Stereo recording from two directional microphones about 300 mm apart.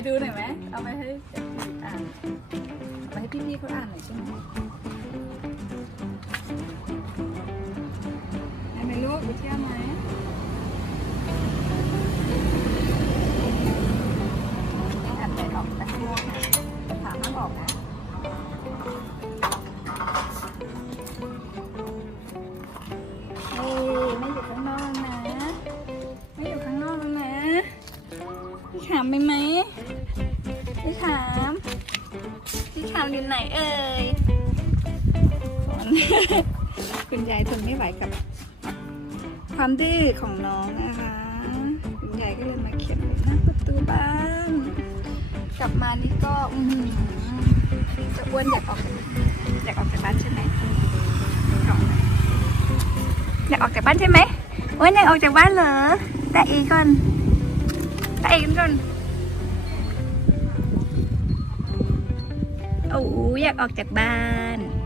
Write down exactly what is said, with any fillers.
ดูหน่อยไหมเอาไปให้อ่านเอาไปให้พี่ๆเขาอ่านหน่อยใช่ไหมได้ไหมลูกไปเที่ยวไหมยังอ่านไม่ออกแต่ง่วงแต่ถามห้ามออกนะเฮ้ยไม่อยู่ข้างนอกนะไม่อยู่ข้างนอกนะพี่ถามไปไหมพี่ถามพี่ถามอยู่ไหนเอ่ยคุณยายทนไม่ไหวกับความดื้อของน้องนะคะคุณยายก็เลยมาเขียนไว้หน้าประตูบ้านกลับมานี่ก็จะอ้วนอยากออกอยากออกจากบ้านใช่ไหมอยากออกจากบ้านใช่ไหมอ้วนอยากออกจากบ้านเหรอแต่อีกก่อนแต่อีกก่อนโอ้อยากออกจากบ้าน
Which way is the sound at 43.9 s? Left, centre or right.
Centre.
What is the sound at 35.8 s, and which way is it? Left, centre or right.
Music, centre.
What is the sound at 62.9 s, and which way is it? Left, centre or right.
Speech, centre.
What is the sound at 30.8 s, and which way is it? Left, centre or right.
Music, centre.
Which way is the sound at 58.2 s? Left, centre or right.
Centre.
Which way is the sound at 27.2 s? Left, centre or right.
Left.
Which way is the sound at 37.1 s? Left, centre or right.
Left.